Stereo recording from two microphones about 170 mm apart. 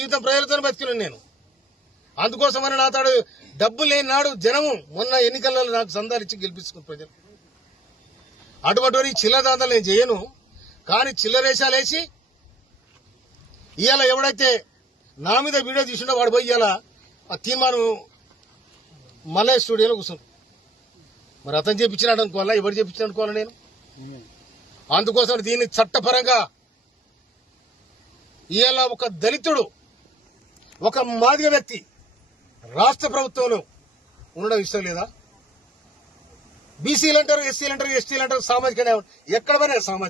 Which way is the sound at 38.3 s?
5° left (ahead or behind).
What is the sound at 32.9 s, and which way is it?
Speech, 30° left (ahead or behind).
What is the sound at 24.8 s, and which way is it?
A man's voice, 5° left (ahead or behind).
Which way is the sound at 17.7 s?
5° left (ahead or behind).